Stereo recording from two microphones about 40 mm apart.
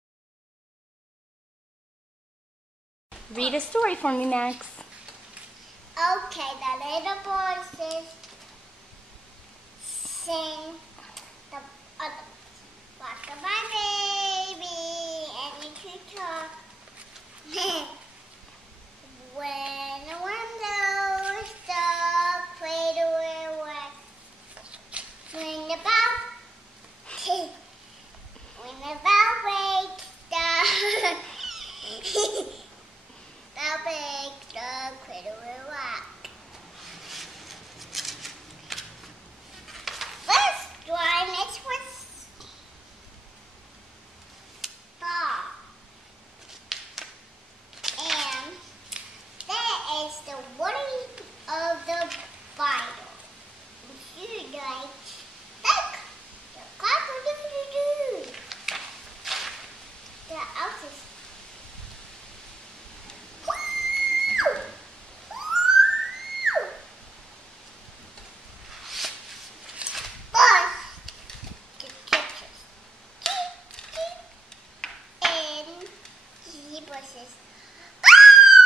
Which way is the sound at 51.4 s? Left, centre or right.
Centre.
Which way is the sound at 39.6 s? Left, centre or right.
Centre.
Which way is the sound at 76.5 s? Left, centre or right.
Centre.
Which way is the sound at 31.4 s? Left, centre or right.
Centre.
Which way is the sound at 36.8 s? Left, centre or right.
Centre.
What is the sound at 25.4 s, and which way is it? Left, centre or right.
Child singing, centre.